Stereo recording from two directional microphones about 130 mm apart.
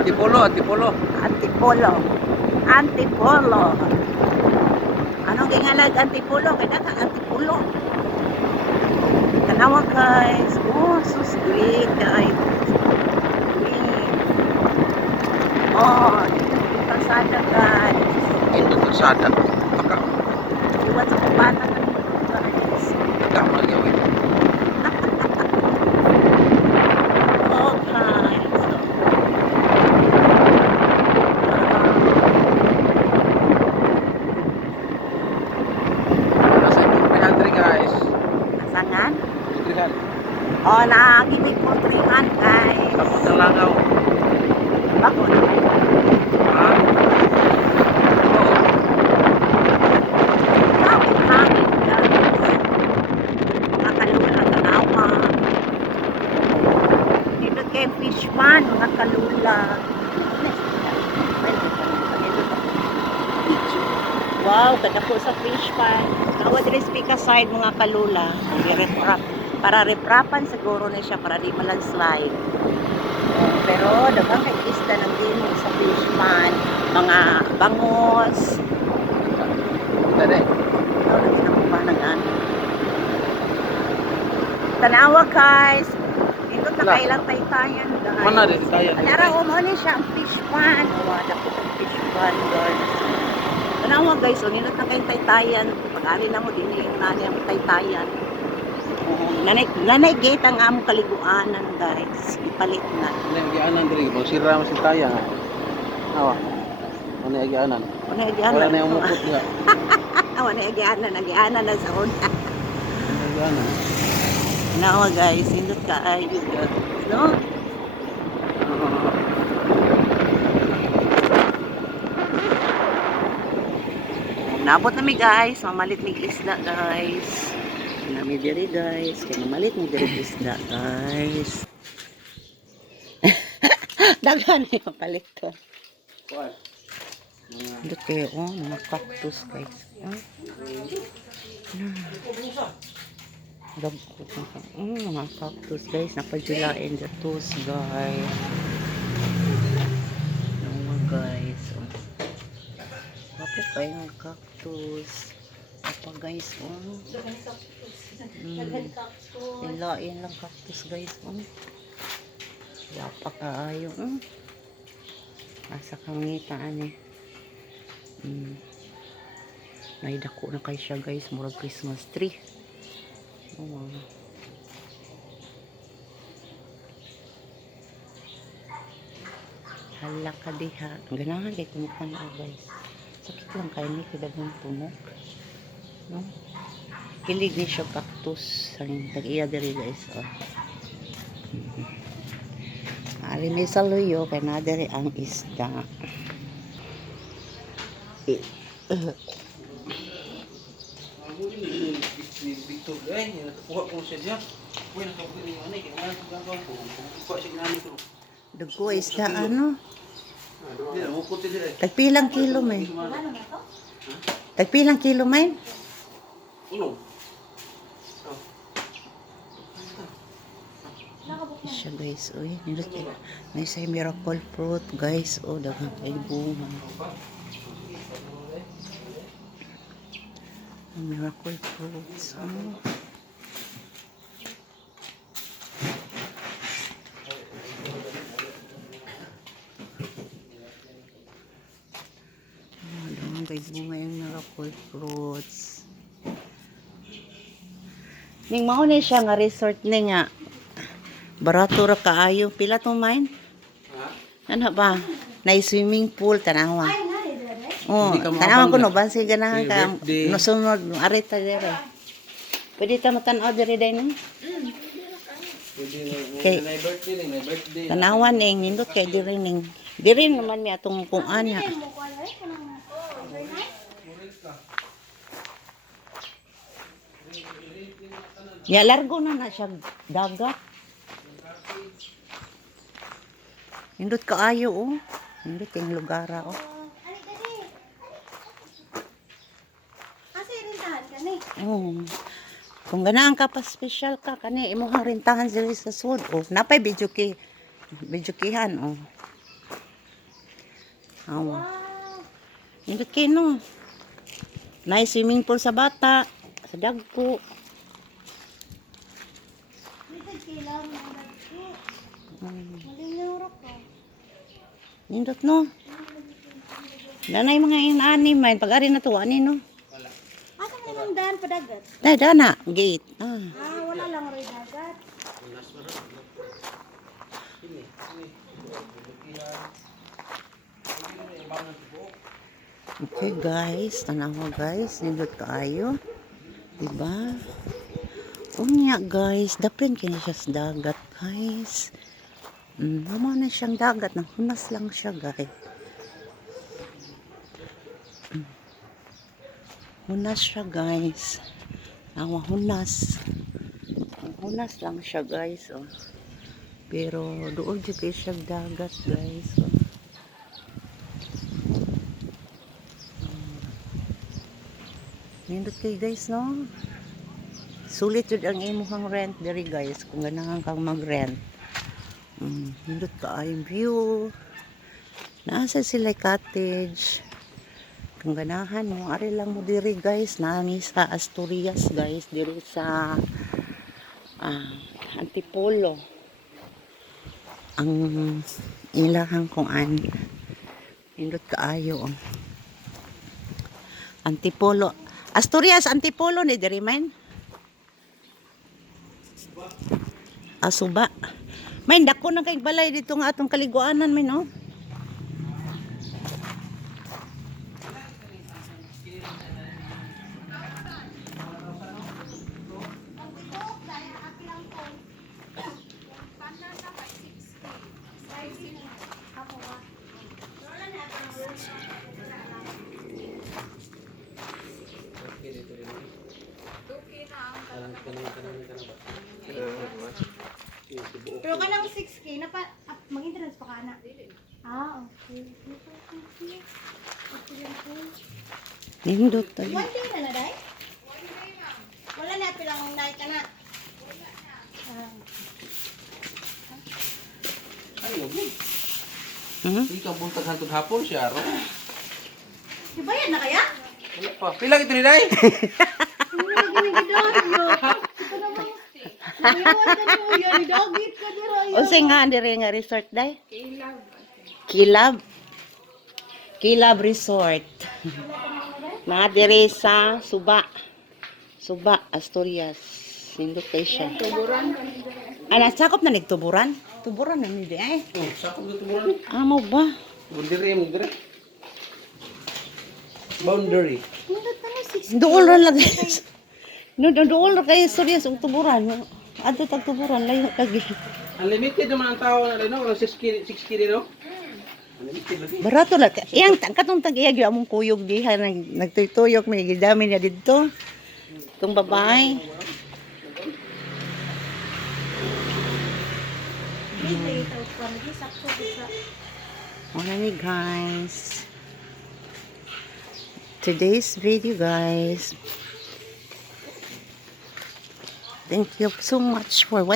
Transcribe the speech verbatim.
Antipolo, Antipolo. Antipolo. Antipolo. Anong gingalag Antipolo? Kaya ka Antipolo. Tanawa guys. Oh, sus great guys. Great. Oh, yung kalsada guys. Yung kalsada. Baka. Iwan sa kupatan ng guys. Tama gawin. Oh, nakakibig po trihan guys. Tapos ang langaw. Bako na. Ha? Oo. Bakit hangin guys? Makakalula na tanawa. Dito kay Fishman, makakalula. Wow, kada po sa Fishman. Nawad rin speak aside mga kalula. Nag-reprap. Para reprapan siguro na siya para di malandslide. Uh, pero dagang kay isda ng din sa Fishman, mga bangos. Tara. Ito na pinapupanangan. Tanawa guys. Dito nakailang taytayan guys. Mana rin tayo. Nara umani siya ang Fishman. Wala po ang Fishman guys. Tanawa guys, uninot na kayong taytayan. Pag-ari na mo din yung nani ang taytayan. Nanay, nanay gate ang among kaliguanan guys. Ipalit na. Nanay agianan diri, mo sira mo si taya. Awa. Nanay agianan. Nanay agianan. Wala na umukot niya. Nanay agianan, agianan na sa una. Nanay agianan. Nawa guys, indot ka ay no? Nabot na mi guys, mamalit mig isda guys. Nami diri guys, kaya mamalit mo diri isda guys. Daghan yung palit ko. Ito kayo, oh, mga cactus guys. Oh. Oh, mga cactus guys, napadulain datos guys. Oh guys. Oh. Bakit kayo mga cactus? Apa guys, oh. Hmm. Ilain lang cactus guys, oh. Wapa kaayo, oh. Asa kangitaan eh. Hmm. May dako na kay siya guys, murag Christmas tree. Oh. Hala ka diha. Ganahan kay tumukan na guys. Sakit lang kayo ni kadagang tunog. No? Kilig ni siya cactus ang tag-iya diri guys, oh. Ari may saluyo kay na diri ang isda. Victor guys, nakuha ko siya diya. Kuy na kapit ni ani kay wala gagaw ko. Kuha siya nani ko. Dagko isda ano? Tagpilang kilo may. Tagpilang kilo may? Ulo. Siya guys, uy, nilot yun. May say miracle fruit guys, oh, dagang kay bunga. Miracle fruits, oh. Oh, dagang kay bunga yung miracle fruits. Ning mao ni siya nga resort ni nga. Barato ra kaayo. Pila to mine? Ha? Ano ba? Na swimming pool tanawa. Ay, nari dire. Oh, tanawa ko no bansi ganahan ka no sunod arita dire. Pwede ta matan-aw dire day no? Mm. Pwede na birthday ning, birthday. Tanawa ning nindot kay dire ning. Dire naman mi atong kuan ha. Ya, largo na na siya dagat. Nindot kaayo, oh. Nindot yung lugara, oh. Ani gani. Asa rintahan ka ni? Oo. Kung ganaan ka pa special ka, kani imuhang rintahan sila sa sud, oh. Napay video ki, video kihan, oh. Oh. Wow. Nindot kino. Nay swimming pool sa bata, sa dagko. Nindot no. Danay mga inanim man pag-ari na to ani no. Wala. Asa man ang daan pa dagat? Dai dana gate. Ah. Ah wala lang ro dagat. Ini ini. Okay guys, tanawa guys, nindot kaayo. Diba? Unya guys, dapren kini siya sa dagat guys. Mm, mama na siyang dagat, nahunas lang siya guys. Mm. Hunas siya guys. Nawa hunas. Hunas lang siya guys. Oh. Pero doon juga siya dagat guys. Oh. Mm. Nindot kayo guys no. Sulit yun ang imuhang rent diri guys. Kung ganang kang mag-rent. Mm, nindot ka ay view. Nasa sila cottage. Kung ganahan mo, ari lang mo diri guys. Nani sa Asturias guys. Diri sa uh, Antipolo. Ang ilahang kung an. Nindot ka ayo. Oh. Antipolo. Asturias, Antipolo ni diri man. Asuba. May dako na kay balay dito nga atong kaliguanan may no. Pero kanang six K na pa ah, mag-interest pa kana. Ah, okay. Nindot tayo. One day na na day? One day na. Wala na pilang night na. Wala na. Ah. Ay, okay. Mhm. Di ka buntag hangtod hapon siya ro. Dibayad na kaya? Wala pa. Pila ito ni day? Wala gini gidon. O say nga dire nga resort day? Kilab. Kilab. Kilab Resort. Na dire sa Suba. Suba, Asturias. Nindot kay siya. Tuburan. Ana sakop na nig tuburan? Tuburan na ni di ay. Oh, sakop na tuburan. Amo ba? Dire mo dire. Boundary. Dool ra lang. No, dool ra kay Asturias ug tuburan. Adto tag tuburan layo lagi. Unlimited naman ang tao na rin, no? Walang six K no? Unlimited lagi. Barato lang. Iyang katong tag-iyag yung among kuyog diha. Nagtuyok, may gidami niya dito. Itong babae. Wala ni guys. Today's video guys. Thank you so much for watching.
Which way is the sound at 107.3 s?
30° right (ahead or behind).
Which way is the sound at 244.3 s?
10° left (ahead or behind).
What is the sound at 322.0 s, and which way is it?
Speech, 35° left (ahead or behind).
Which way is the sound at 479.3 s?
45° left (ahead or behind).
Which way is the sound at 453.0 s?
20° left (ahead or behind).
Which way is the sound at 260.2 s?
30° left (ahead or behind).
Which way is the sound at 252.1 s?
50° left (ahead or behind).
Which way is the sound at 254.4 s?
45° left (ahead or behind).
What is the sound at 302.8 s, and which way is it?
Speech, 45° left (ahead or behind).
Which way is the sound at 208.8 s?
25° left (ahead or behind).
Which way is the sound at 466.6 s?
85° left.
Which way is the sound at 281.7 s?
5° left (ahead or behind).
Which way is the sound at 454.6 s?
20° right (ahead or behind).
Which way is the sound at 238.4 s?
45° left (ahead or behind).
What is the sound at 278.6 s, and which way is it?
A man's voice, 90° left.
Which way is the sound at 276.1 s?
10° left (ahead or behind).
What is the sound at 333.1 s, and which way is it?
Speech, 30° left (ahead or behind).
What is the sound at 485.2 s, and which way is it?
Speech, 25° left (ahead or behind).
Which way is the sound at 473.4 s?
90° left.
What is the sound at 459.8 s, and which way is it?
Speech, 25° left (ahead or behind).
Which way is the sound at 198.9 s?
Centre (ahead or behind).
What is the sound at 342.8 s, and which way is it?
Speech, 20° left (ahead or behind).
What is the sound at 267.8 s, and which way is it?
Speech, 50° left (ahead or behind).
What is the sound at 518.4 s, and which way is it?
Speech, 20° left (ahead or behind).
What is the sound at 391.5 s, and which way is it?
Speech, 25° left (ahead or behind).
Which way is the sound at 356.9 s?
5° left (ahead or behind).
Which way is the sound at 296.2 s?
10° left (ahead or behind).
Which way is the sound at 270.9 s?
40° left (ahead or behind).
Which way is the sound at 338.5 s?
10° left (ahead or behind).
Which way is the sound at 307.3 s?
65° left (ahead or behind).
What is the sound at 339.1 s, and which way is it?
Speech, 40° left (ahead or behind).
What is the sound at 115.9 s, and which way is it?
Speech, 50° left (ahead or behind).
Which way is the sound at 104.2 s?
5° right (ahead or behind).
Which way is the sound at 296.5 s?
20° left (ahead or behind).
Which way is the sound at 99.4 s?
55° left (ahead or behind).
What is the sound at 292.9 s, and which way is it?
Speech, 45° left (ahead or behind).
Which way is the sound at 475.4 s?
70° left (ahead or behind).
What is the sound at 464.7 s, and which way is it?
A woman's voice, 35° left (ahead or behind).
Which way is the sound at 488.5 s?
65° left (ahead or behind).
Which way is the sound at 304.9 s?
50° left (ahead or behind).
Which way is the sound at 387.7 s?
25° left (ahead or behind).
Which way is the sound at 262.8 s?
65° left (ahead or behind).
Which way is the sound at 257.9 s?
25° left (ahead or behind).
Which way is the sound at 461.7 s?
55° left (ahead or behind).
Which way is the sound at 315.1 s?
40° left (ahead or behind).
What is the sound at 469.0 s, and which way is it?
A woman's voice, 55° left (ahead or behind).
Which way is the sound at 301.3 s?
20° left (ahead or behind).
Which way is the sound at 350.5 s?
40° left (ahead or behind).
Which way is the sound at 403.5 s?
50° left (ahead or behind).